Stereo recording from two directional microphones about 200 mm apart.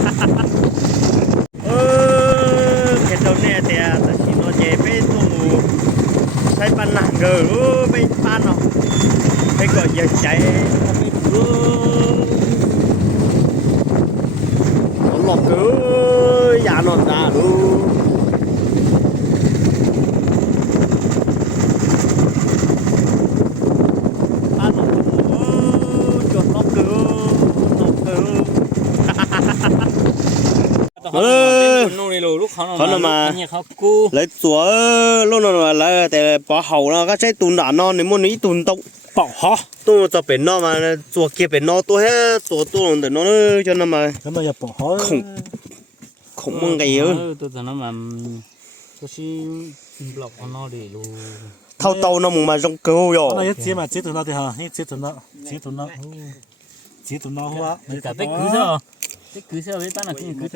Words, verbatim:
ờ cái chỗ này thì là chỉ nó chế với tụ xây ban nặng gờ bên ban nó cái gọi giờ chạy nó lọt cứ giả nó ra luôn ban nó chuột lọt cứ lọt cứเขานมาlấy chúa luôn rồi là để bỏ hậu nó cái trái tùn đạn non thì muốn ní tùn tông bỏ hó tôi cho biển nó mà chúa kia biển nó tôi hết chúa tôi để nó cho nó mà cái mà bỏ hó khủng khủng mong cái ơi tôi cho nó mà tôi xin lọc nó để luôn thâu tàu nó mà trong câu rồi nó chỉ mà chỉ tụi nó thì hả chỉ tụi nó chỉ tụi nó chỉ tụi nó hoa cả cái cứ sao cái cứ sao với ta là cái cứ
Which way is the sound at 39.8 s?
10° left (ahead or behind).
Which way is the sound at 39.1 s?
35° left (ahead or behind).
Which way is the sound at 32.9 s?
10° left (ahead or behind).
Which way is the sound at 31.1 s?
5° left (ahead or behind).